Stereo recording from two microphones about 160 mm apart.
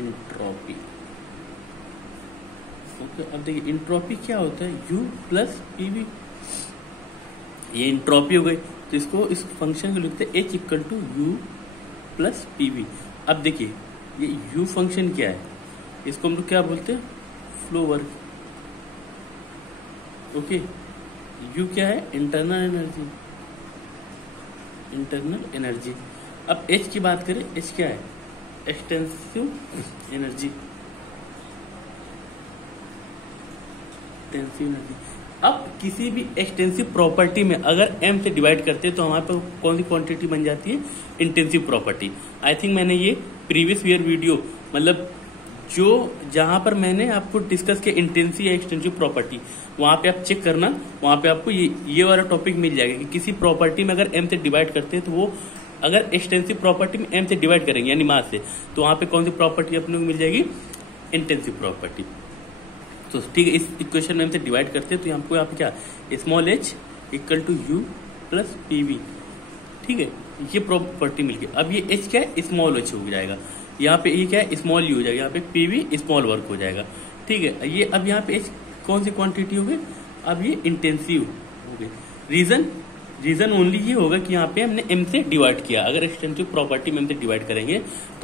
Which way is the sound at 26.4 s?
70° left (ahead or behind).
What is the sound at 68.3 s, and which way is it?
Speech, 80° left.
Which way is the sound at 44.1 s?
60° left (ahead or behind).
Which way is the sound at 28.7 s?
65° left (ahead or behind).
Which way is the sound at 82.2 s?
80° left.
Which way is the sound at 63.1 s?
80° left.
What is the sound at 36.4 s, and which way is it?
A man's voice, 65° left (ahead or behind).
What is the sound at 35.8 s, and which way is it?
A man's voice, 75° left (ahead or behind).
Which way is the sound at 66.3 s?
90° left.